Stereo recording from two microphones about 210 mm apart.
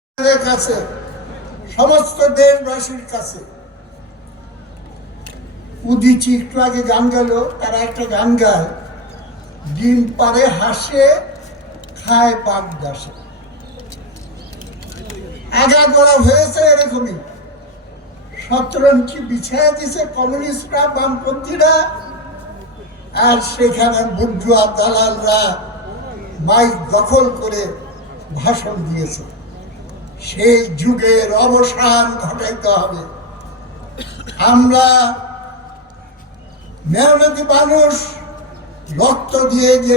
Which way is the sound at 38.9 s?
50° left (ahead or behind).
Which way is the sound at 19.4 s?
50° left (ahead or behind).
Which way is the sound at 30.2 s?
50° left (ahead or behind).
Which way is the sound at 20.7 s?
50° left (ahead or behind).